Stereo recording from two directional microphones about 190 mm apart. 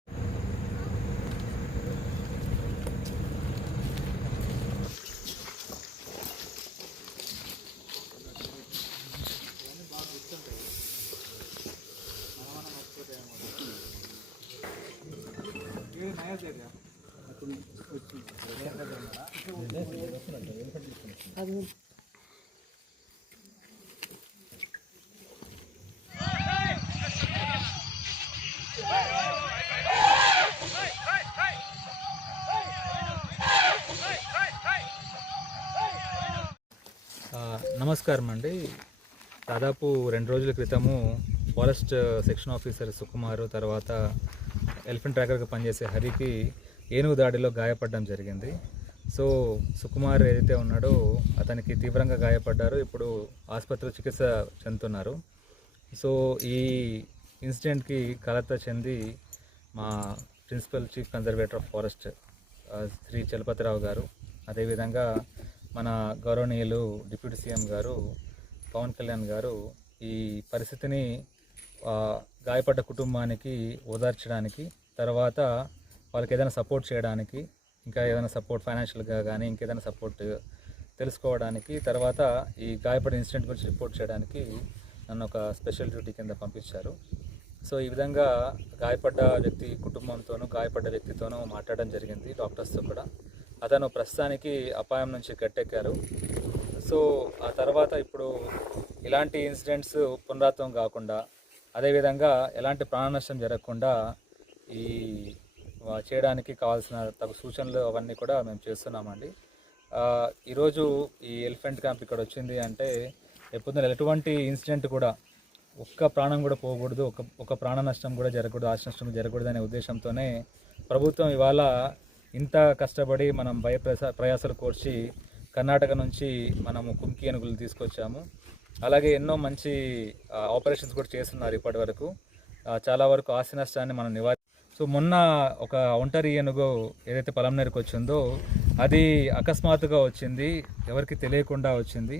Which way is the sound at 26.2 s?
5° right (ahead or behind).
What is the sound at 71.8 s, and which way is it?
Speech, 5° right (ahead or behind).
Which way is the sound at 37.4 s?
5° right (ahead or behind).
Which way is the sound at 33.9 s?
5° right (ahead or behind).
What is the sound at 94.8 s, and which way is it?
Speech, 5° right (ahead or behind).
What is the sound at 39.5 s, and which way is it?
Speech, 10° right (ahead or behind).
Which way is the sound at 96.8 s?
5° right (ahead or behind).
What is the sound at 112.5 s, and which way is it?
Speech, 35° right (ahead or behind).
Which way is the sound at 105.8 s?
10° right (ahead or behind).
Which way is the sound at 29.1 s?
Centre (ahead or behind).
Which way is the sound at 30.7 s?
5° right (ahead or behind).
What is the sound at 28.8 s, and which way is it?
Vehicle, 15° right (ahead or behind).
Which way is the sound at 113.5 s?
5° right (ahead or behind).